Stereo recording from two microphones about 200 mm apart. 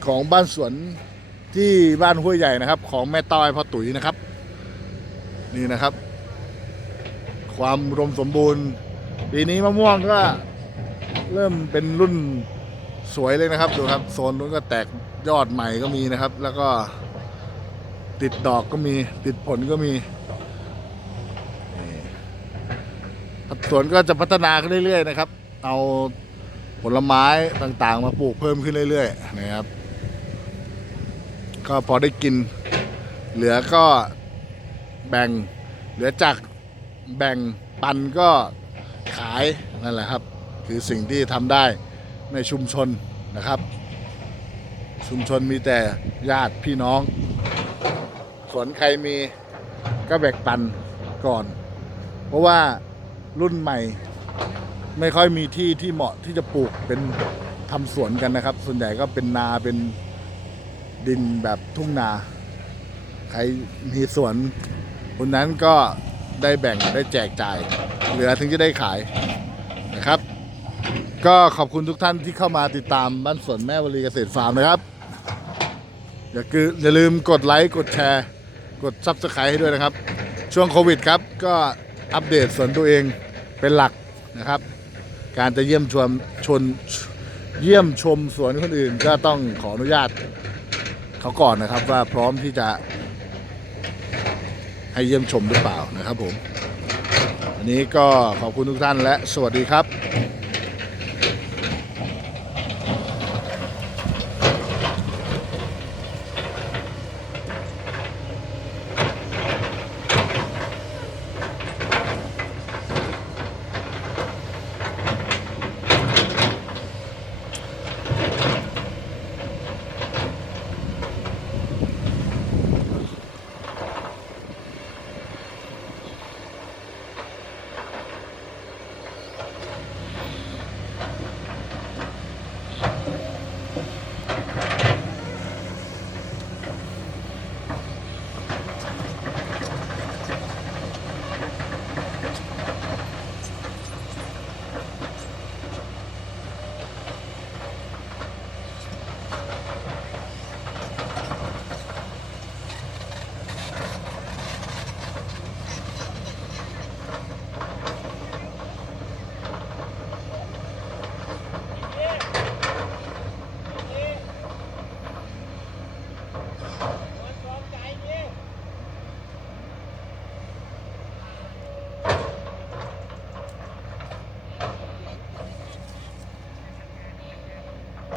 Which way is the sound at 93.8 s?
50° left (ahead or behind).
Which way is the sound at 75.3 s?
25° left (ahead or behind).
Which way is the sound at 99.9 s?
45° left (ahead or behind).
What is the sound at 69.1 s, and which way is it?
Vehicle, 30° right (ahead or behind).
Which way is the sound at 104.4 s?
15° left (ahead or behind).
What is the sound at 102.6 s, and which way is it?
Train, 30° left (ahead or behind).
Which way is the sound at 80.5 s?
Centre (ahead or behind).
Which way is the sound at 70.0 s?
5° right (ahead or behind).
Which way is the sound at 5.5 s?
Centre (ahead or behind).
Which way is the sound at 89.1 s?
10° left (ahead or behind).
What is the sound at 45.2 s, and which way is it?
Speech, 5° right (ahead or behind).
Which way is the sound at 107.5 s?
5° left (ahead or behind).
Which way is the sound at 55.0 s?
10° right (ahead or behind).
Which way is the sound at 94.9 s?
Centre (ahead or behind).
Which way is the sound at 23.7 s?
5° right (ahead or behind).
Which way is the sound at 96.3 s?
50° left (ahead or behind).